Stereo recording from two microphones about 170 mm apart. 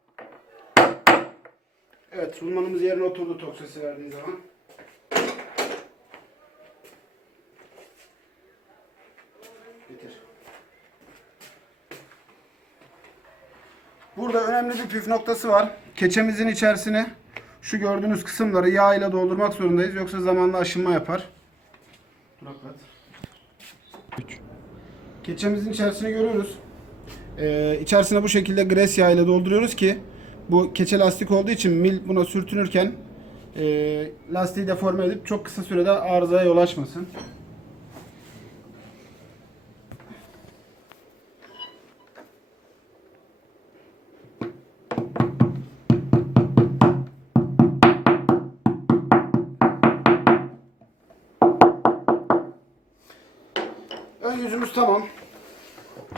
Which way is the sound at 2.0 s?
5° left (ahead or behind).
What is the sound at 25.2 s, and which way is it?
A man's voice, 5° right (ahead or behind).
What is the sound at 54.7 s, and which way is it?
Speech, 35° left (ahead or behind).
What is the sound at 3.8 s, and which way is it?
Speech, 35° left (ahead or behind).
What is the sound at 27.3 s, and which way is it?
Speech, 35° right (ahead or behind).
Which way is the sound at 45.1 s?
5° left (ahead or behind).